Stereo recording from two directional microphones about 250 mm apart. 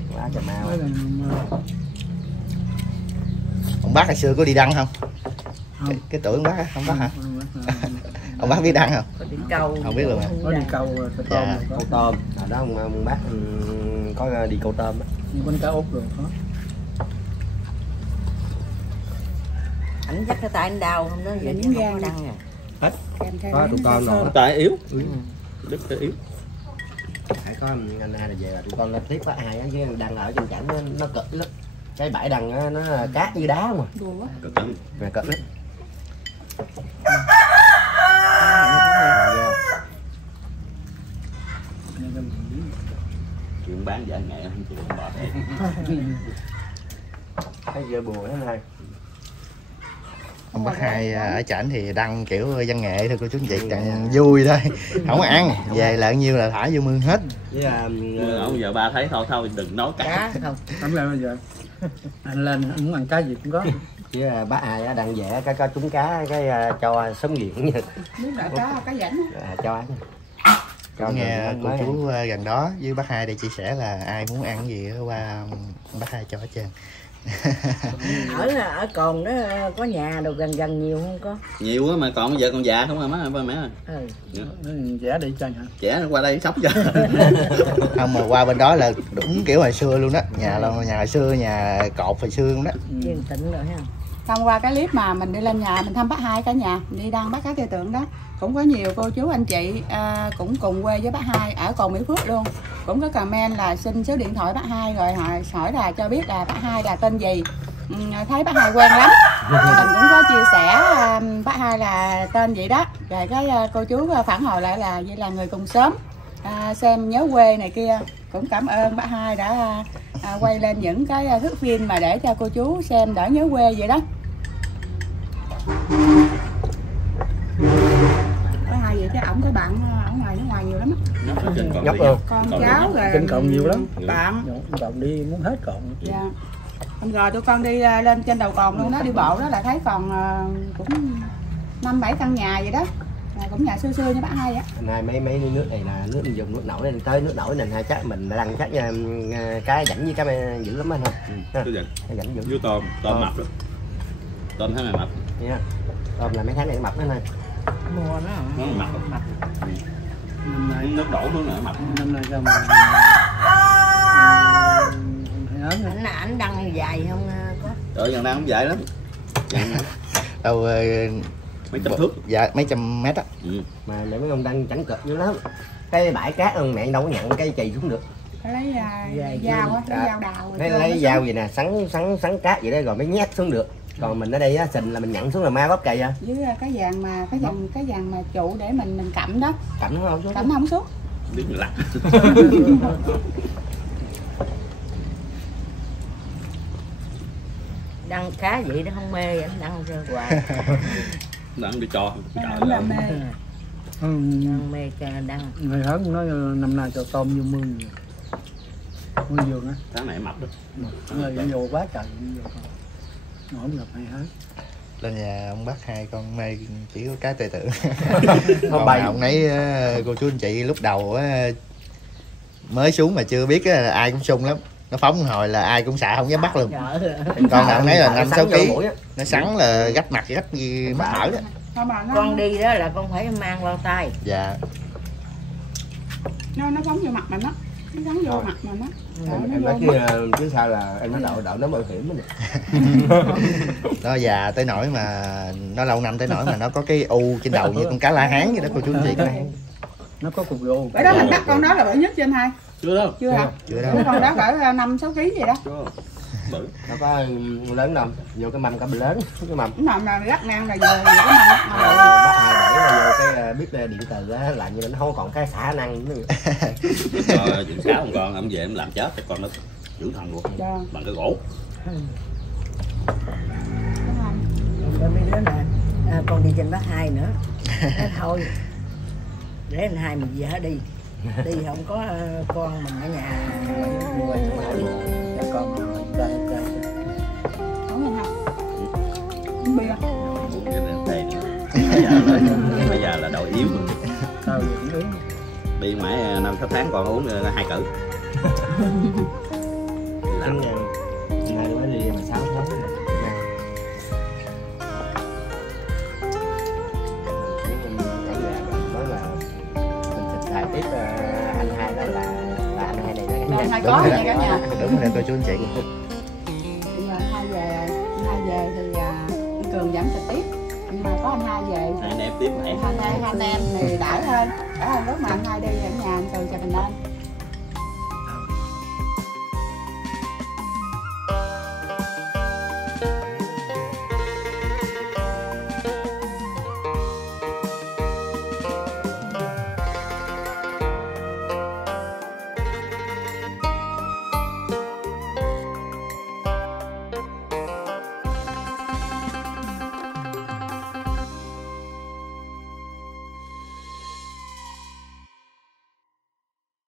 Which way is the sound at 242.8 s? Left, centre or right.
Centre.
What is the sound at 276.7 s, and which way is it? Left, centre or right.
Speech, centre.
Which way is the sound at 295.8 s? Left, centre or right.
Centre.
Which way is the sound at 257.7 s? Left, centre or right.
Left.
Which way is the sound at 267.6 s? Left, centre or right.
Right.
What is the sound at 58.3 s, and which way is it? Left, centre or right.
Speech, centre.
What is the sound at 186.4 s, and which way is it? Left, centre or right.
Speech, right.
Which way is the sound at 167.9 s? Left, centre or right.
Centre.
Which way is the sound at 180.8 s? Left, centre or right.
Centre.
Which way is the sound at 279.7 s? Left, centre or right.
Centre.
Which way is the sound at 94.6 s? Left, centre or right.
Centre.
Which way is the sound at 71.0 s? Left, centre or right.
Centre.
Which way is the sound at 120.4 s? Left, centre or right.
Right.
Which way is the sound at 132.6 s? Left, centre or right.
Right.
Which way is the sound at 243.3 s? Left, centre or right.
Centre.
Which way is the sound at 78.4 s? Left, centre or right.
Centre.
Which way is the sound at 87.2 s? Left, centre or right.
Left.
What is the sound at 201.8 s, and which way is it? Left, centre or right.
Speech, right.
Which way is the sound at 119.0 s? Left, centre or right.
Right.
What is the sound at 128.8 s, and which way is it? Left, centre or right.
A woman's voice, right.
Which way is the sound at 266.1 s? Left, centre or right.
Centre.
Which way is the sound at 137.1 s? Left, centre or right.
Right.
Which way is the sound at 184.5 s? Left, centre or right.
Centre.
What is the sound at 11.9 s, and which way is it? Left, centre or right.
Speech, centre.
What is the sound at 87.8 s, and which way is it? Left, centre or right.
Speech, centre.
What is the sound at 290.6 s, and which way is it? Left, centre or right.
Music, centre.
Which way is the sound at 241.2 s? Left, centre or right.
Left.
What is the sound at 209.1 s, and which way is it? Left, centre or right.
Speech, centre.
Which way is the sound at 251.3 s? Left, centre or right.
Right.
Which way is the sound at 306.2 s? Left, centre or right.
Centre.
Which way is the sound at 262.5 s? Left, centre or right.
Centre.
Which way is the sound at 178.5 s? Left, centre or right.
Right.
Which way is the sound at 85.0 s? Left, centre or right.
Centre.